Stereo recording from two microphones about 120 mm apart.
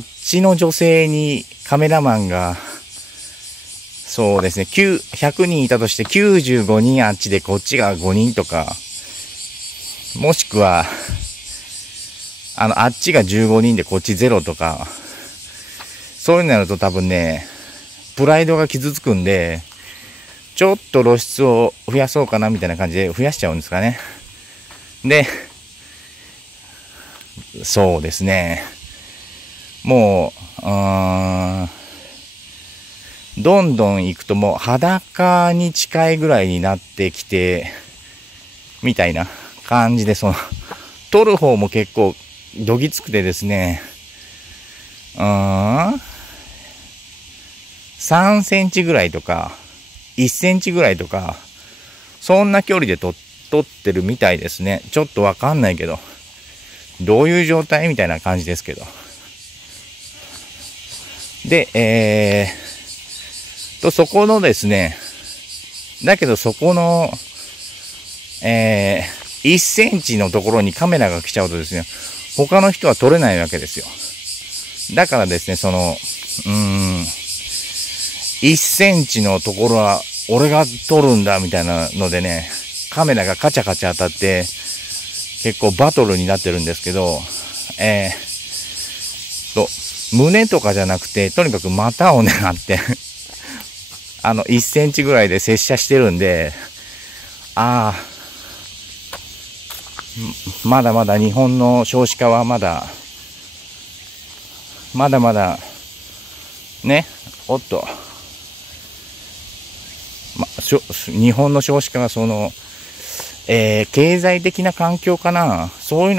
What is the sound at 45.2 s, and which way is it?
Speech, 10° right (ahead or behind).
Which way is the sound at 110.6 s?
15° right (ahead or behind).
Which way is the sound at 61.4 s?
10° left (ahead or behind).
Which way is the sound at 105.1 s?
20° right (ahead or behind).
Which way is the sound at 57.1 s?
Centre (ahead or behind).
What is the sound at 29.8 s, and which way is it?
Speech, 5° right (ahead or behind).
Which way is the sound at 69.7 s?
5° right (ahead or behind).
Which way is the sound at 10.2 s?
5° right (ahead or behind).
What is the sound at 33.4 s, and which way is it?
Speech, 10° right (ahead or behind).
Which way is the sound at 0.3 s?
5° right (ahead or behind).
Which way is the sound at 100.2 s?
20° right (ahead or behind).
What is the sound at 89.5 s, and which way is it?
Speech, 10° right (ahead or behind).